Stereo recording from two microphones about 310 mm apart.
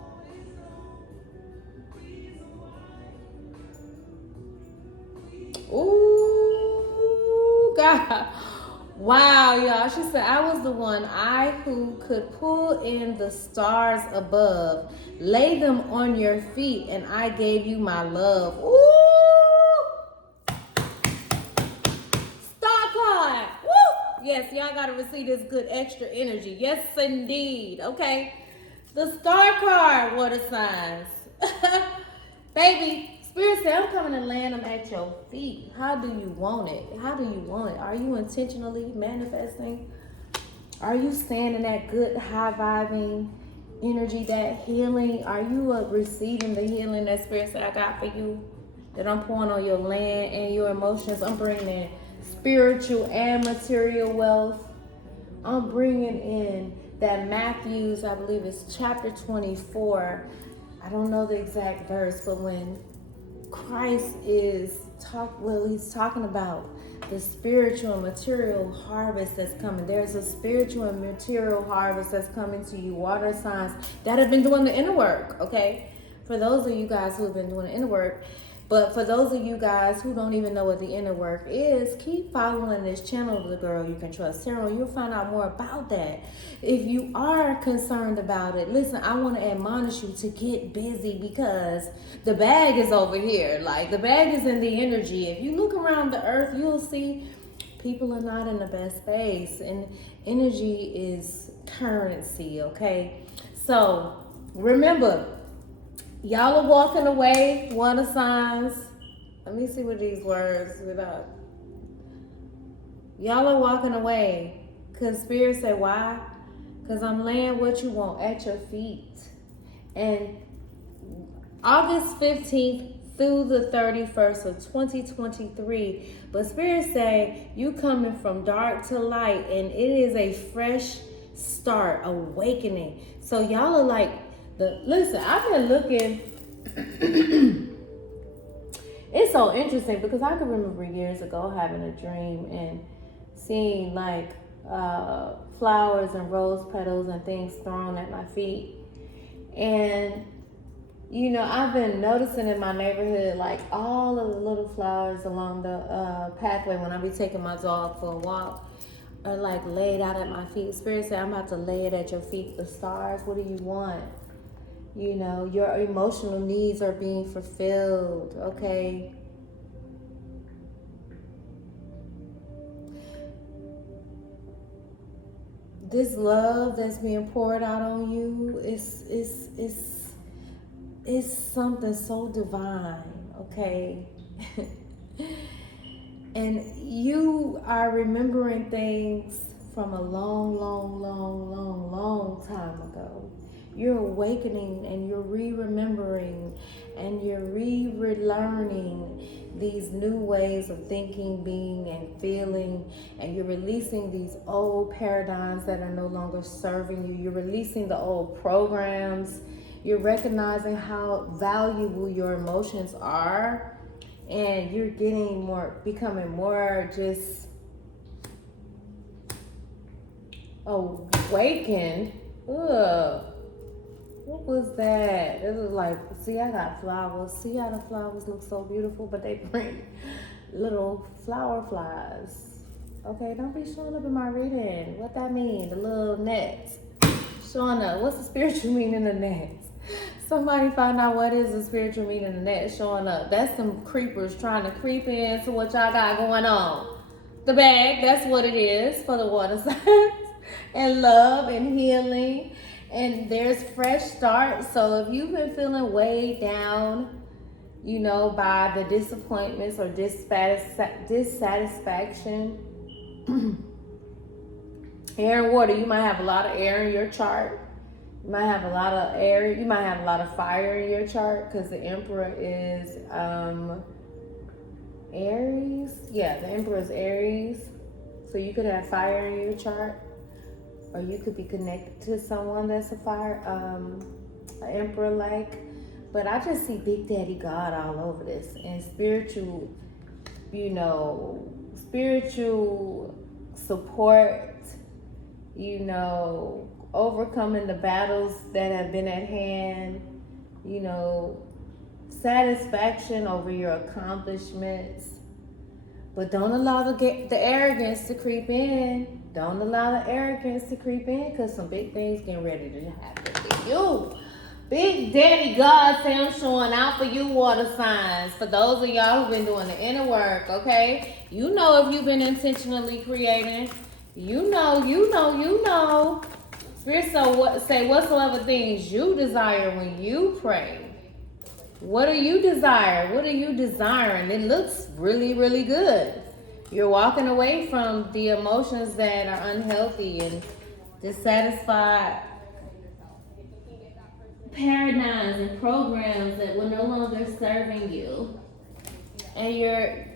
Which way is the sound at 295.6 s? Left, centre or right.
Centre.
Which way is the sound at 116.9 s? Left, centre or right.
Centre.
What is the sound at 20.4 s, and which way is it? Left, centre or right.
Tap, centre.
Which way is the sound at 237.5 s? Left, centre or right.
Centre.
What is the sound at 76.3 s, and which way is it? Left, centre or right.
A woman's voice, centre.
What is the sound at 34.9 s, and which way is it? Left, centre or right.
A woman's voice, centre.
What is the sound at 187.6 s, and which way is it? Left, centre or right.
A woman's voice, centre.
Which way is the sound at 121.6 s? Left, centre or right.
Centre.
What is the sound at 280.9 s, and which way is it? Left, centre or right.
A woman's voice, centre.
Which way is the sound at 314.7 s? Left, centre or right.
Centre.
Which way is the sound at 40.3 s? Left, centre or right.
Centre.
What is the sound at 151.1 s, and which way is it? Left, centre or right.
A woman's voice, centre.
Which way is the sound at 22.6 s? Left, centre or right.
Centre.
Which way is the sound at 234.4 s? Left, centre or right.
Centre.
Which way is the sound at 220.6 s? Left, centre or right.
Centre.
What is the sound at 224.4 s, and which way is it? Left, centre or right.
A woman's voice, centre.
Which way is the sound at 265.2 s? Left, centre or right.
Centre.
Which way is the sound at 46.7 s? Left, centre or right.
Centre.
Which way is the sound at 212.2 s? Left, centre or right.
Centre.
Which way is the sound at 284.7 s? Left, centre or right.
Centre.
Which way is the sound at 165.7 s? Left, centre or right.
Centre.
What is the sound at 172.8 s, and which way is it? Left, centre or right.
Music, centre.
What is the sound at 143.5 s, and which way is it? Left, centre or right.
A woman's voice, centre.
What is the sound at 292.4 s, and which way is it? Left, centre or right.
A woman's voice, centre.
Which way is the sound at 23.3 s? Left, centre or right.
Centre.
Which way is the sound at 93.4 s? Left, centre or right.
Centre.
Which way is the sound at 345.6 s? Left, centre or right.
Left.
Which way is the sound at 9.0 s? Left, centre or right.
Centre.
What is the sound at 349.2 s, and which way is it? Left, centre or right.
A woman's voice, centre.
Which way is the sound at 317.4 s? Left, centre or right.
Centre.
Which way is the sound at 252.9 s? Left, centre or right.
Centre.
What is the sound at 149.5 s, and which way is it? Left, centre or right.
A woman's voice, centre.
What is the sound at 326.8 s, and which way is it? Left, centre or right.
A woman's voice, centre.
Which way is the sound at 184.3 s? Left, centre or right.
Centre.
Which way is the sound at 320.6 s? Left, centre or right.
Centre.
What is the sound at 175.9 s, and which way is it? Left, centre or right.
A woman's voice, centre.